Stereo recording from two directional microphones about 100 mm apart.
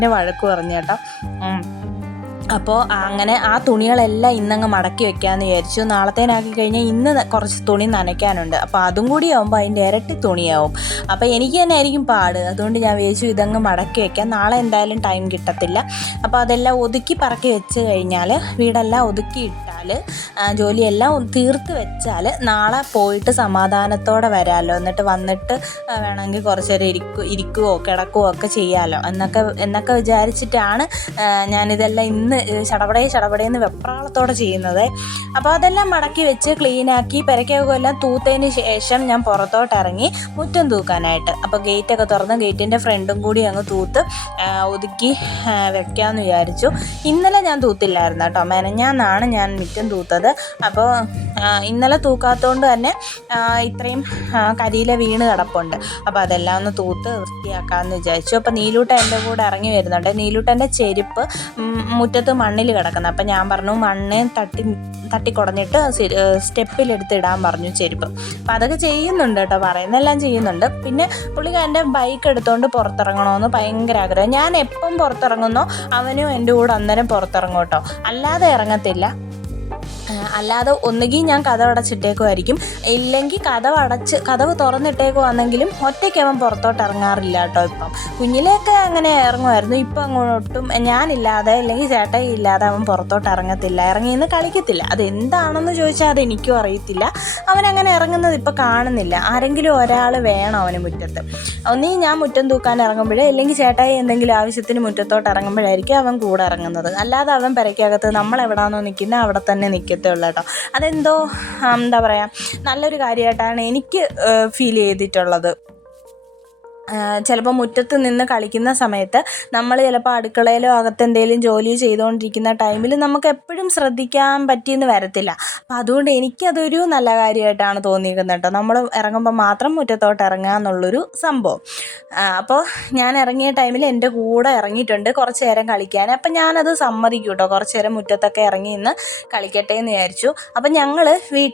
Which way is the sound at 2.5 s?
50° left (ahead or behind).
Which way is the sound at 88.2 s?
35° left (ahead or behind).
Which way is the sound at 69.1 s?
30° left (ahead or behind).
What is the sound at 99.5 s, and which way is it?
A woman's voice, 20° left (ahead or behind).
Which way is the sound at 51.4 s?
45° left (ahead or behind).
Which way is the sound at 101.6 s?
40° left (ahead or behind).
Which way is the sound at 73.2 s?
45° left (ahead or behind).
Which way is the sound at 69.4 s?
45° left (ahead or behind).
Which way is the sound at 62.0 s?
45° left (ahead or behind).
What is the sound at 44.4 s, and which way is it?
A woman's voice, 60° left (ahead or behind).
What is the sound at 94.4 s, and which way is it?
A woman's voice, 40° left (ahead or behind).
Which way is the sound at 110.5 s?
20° left (ahead or behind).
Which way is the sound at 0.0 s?
40° left (ahead or behind).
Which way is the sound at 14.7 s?
55° left (ahead or behind).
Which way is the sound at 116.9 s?
30° left (ahead or behind).